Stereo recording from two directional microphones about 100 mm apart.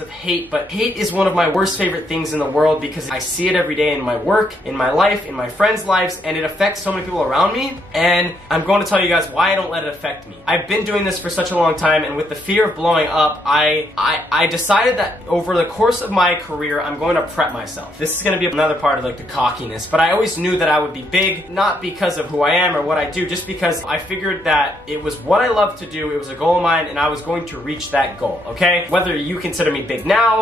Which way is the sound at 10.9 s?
15° right (ahead or behind).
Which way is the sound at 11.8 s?
Centre (ahead or behind).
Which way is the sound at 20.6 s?
5° right (ahead or behind).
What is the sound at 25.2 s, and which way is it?
Speech, 5° right (ahead or behind).